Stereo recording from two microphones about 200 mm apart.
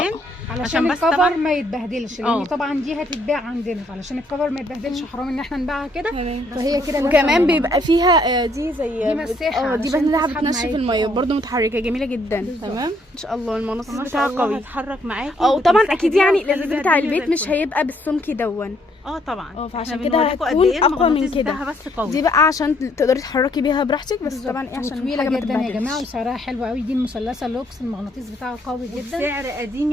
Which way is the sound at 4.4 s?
Centre (ahead or behind).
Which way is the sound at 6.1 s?
30° right (ahead or behind).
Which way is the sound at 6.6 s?
15° right (ahead or behind).